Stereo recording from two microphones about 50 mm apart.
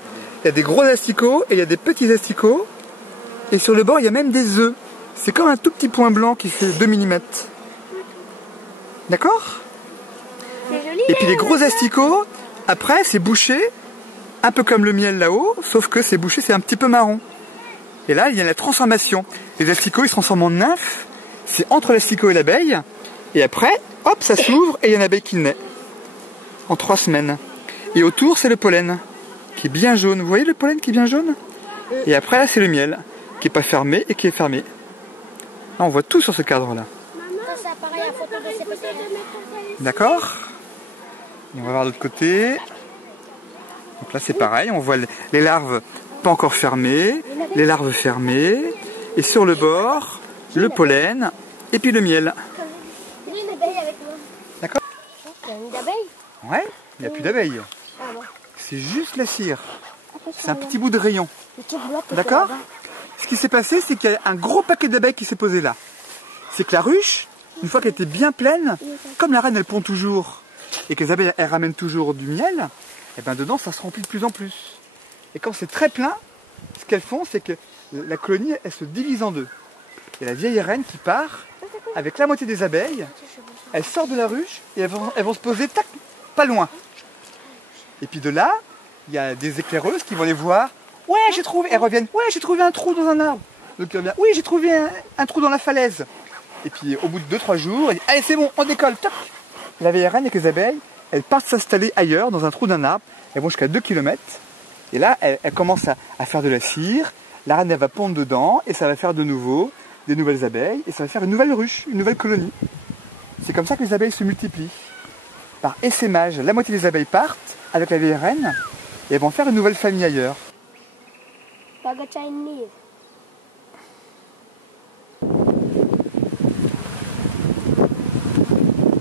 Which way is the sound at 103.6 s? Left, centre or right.
Right.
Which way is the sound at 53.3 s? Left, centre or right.
Right.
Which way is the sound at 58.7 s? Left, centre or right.
Right.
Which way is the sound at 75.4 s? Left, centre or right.
Right.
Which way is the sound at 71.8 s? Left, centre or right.
Right.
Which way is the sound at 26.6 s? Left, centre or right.
Left.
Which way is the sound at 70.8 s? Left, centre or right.
Right.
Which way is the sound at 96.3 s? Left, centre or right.
Right.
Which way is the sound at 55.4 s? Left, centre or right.
Left.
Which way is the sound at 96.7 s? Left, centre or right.
Right.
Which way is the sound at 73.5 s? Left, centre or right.
Right.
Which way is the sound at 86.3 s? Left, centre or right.
Right.